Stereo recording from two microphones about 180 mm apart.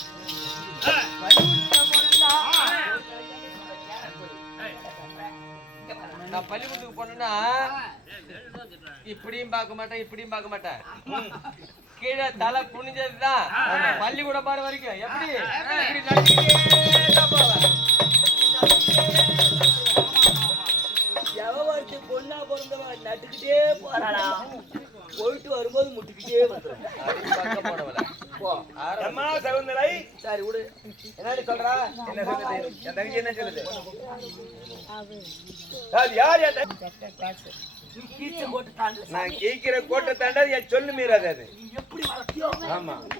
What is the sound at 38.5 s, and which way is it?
Speech, 10° right (ahead or behind).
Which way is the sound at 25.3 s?
15° right (ahead or behind).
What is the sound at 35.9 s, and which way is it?
Speech, 5° right (ahead or behind).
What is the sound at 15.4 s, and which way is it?
Music, centre (ahead or behind).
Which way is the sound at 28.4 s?
15° right (ahead or behind).